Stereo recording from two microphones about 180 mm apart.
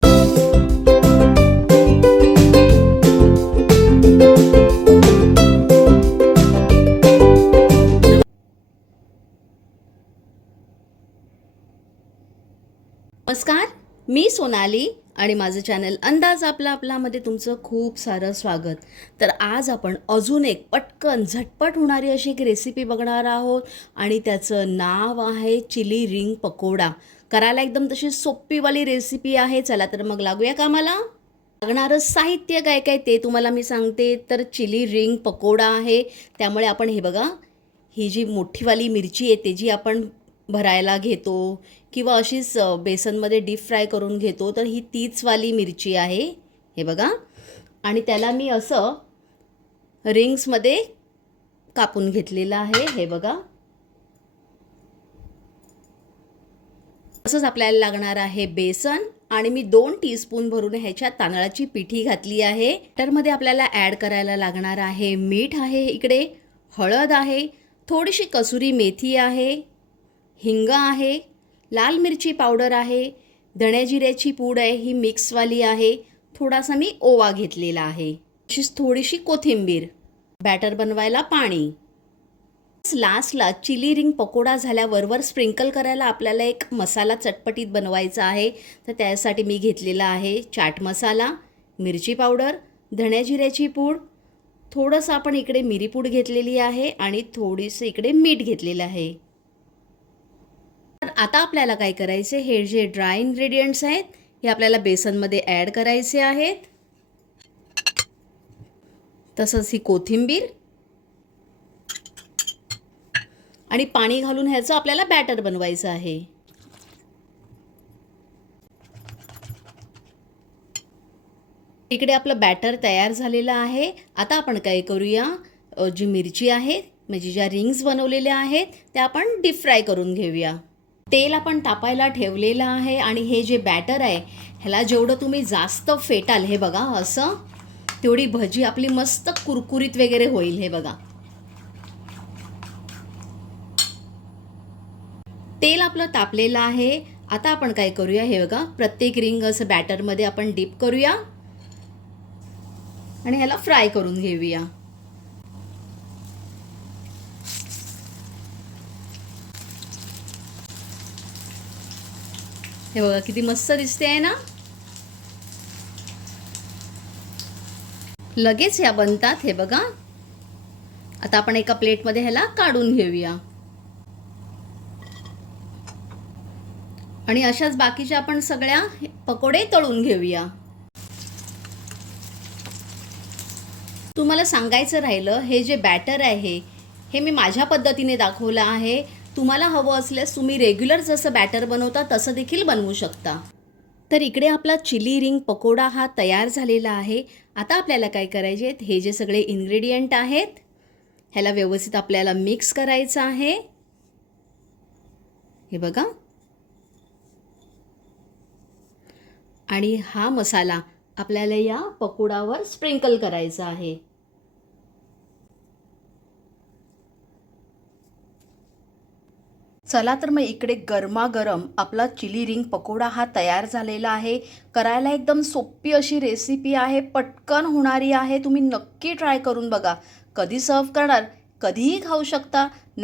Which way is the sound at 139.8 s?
45° left (ahead or behind).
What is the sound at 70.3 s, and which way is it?
A woman's voice, 50° left (ahead or behind).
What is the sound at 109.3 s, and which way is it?
A woman's voice, 55° left (ahead or behind).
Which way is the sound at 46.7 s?
50° left (ahead or behind).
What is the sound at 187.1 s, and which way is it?
Speech, 45° left (ahead or behind).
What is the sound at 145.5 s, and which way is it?
A woman's voice, 45° left (ahead or behind).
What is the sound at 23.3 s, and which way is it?
A woman's voice, 40° left (ahead or behind).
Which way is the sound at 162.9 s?
60° left (ahead or behind).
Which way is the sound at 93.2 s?
45° left (ahead or behind).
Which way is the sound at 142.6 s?
10° left (ahead or behind).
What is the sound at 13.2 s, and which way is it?
A woman's voice, 45° left (ahead or behind).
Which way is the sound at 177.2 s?
55° left (ahead or behind).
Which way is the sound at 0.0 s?
Centre (ahead or behind).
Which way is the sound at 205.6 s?
55° left (ahead or behind).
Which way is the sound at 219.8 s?
5° right (ahead or behind).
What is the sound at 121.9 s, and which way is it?
A woman's voice, 45° left (ahead or behind).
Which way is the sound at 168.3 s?
55° left (ahead or behind).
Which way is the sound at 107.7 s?
Centre (ahead or behind).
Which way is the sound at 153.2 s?
60° left (ahead or behind).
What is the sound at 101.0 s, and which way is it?
A woman's voice, 45° left (ahead or behind).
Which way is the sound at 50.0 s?
45° left (ahead or behind).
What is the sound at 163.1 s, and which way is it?
A woman's voice, 50° left (ahead or behind).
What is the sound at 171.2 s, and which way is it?
A woman's voice, 55° left (ahead or behind).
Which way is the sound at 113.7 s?
45° left (ahead or behind).